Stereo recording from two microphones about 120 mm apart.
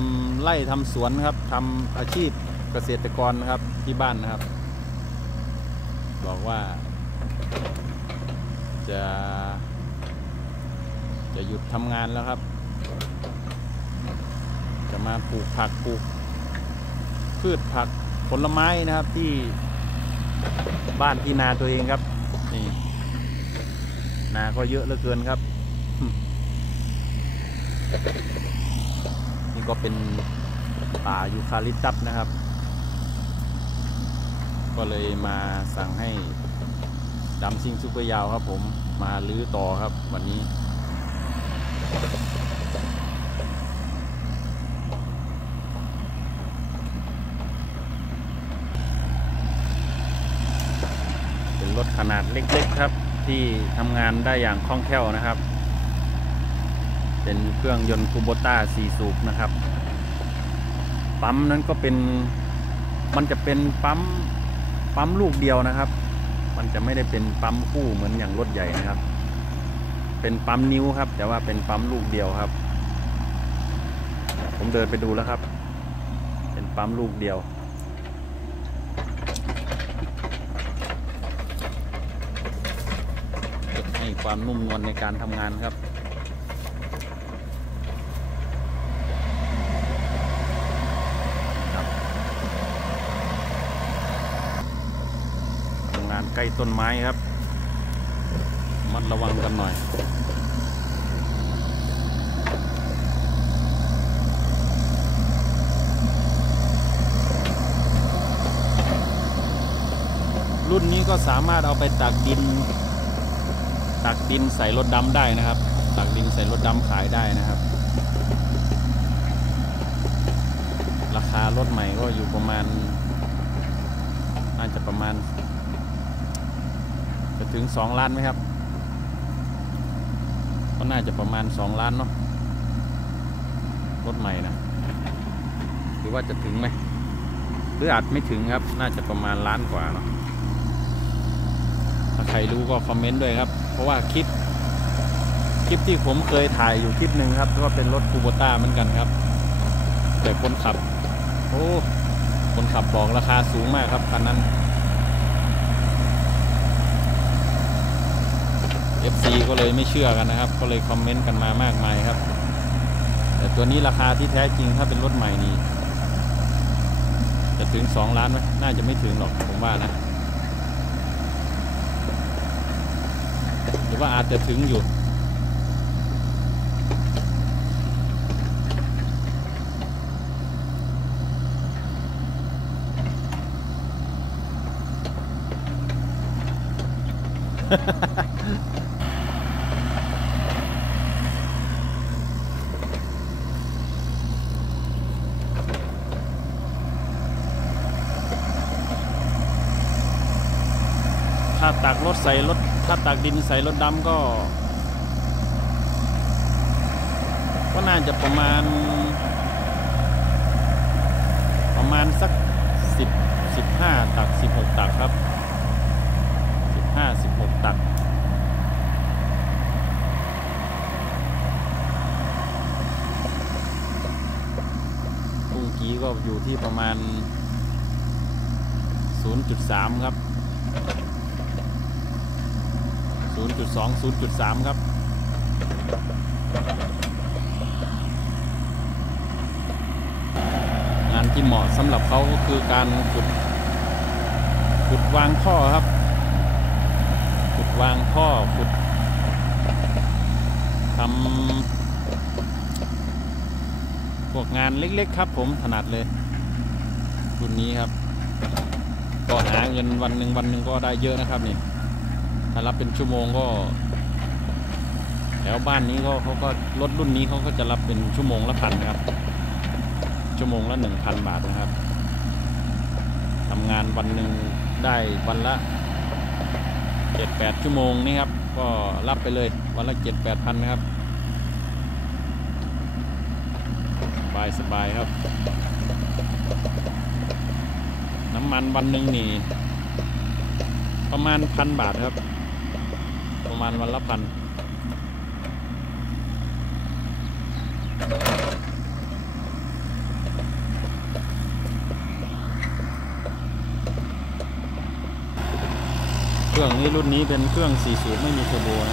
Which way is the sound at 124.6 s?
35° left (ahead or behind).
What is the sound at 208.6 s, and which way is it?
Vehicle, 20° right (ahead or behind).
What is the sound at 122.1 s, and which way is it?
Speech, 25° right (ahead or behind).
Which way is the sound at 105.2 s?
25° right (ahead or behind).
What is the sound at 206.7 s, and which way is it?
Vehicle, 25° right (ahead or behind).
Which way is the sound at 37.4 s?
30° left (ahead or behind).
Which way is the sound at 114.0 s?
30° left (ahead or behind).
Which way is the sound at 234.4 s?
35° left (ahead or behind).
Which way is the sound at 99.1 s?
45° left (ahead or behind).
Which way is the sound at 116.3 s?
40° left (ahead or behind).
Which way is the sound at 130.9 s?
40° left (ahead or behind).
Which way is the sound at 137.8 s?
15° left (ahead or behind).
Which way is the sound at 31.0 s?
25° left (ahead or behind).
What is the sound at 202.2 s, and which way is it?
Speech, 40° left (ahead or behind).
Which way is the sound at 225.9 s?
35° left (ahead or behind).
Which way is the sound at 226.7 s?
35° left (ahead or behind).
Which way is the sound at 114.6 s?
40° left (ahead or behind).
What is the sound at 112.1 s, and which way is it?
Speech, 30° right (ahead or behind).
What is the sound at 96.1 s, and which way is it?
Speech, 25° left (ahead or behind).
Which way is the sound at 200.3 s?
25° right (ahead or behind).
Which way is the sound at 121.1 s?
35° left (ahead or behind).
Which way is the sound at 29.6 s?
30° left (ahead or behind).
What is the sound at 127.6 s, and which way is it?
Speech, 35° left (ahead or behind).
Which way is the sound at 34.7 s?
35° left (ahead or behind).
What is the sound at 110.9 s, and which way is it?
Speech, 35° left (ahead or behind).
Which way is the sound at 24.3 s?
20° left (ahead or behind).